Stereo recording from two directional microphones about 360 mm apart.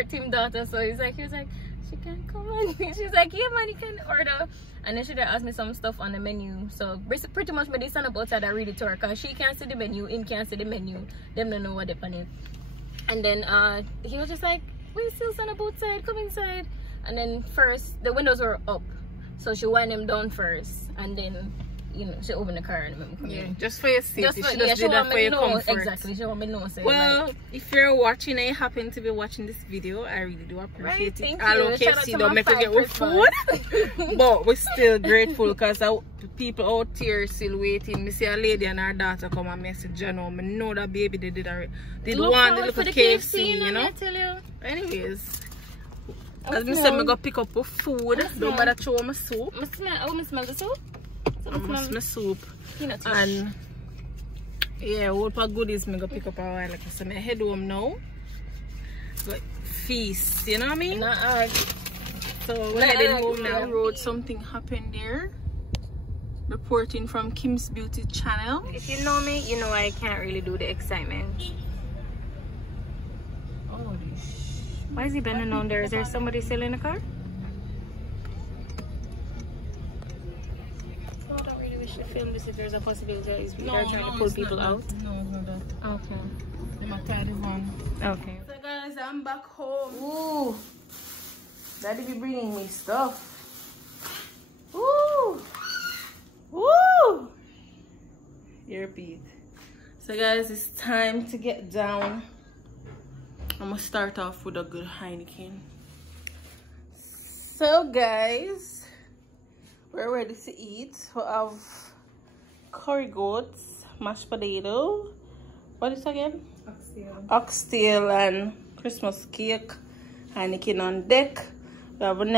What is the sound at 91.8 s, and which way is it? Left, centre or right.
A woman's voice, centre.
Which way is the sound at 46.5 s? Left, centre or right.
Centre.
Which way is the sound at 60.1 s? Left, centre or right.
Centre.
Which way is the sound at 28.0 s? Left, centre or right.
Centre.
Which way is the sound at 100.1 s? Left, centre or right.
Centre.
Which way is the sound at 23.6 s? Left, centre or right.
Centre.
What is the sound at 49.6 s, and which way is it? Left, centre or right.
Speech, centre.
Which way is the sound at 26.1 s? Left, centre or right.
Centre.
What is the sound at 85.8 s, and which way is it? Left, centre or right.
A woman's voice, centre.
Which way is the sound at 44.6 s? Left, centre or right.
Centre.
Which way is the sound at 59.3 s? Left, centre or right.
Centre.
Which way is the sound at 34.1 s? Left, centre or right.
Centre.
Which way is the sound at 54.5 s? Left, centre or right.
Centre.